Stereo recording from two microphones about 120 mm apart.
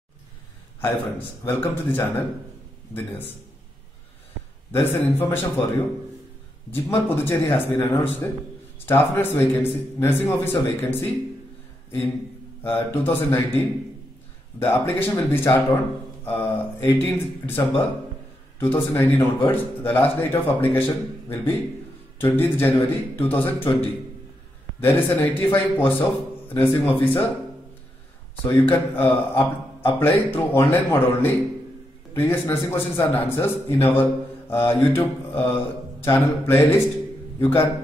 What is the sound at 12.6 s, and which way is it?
A man's voice, 20° left (ahead or behind).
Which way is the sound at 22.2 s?
20° left (ahead or behind).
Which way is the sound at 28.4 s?
15° left (ahead or behind).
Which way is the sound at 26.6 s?
50° left (ahead or behind).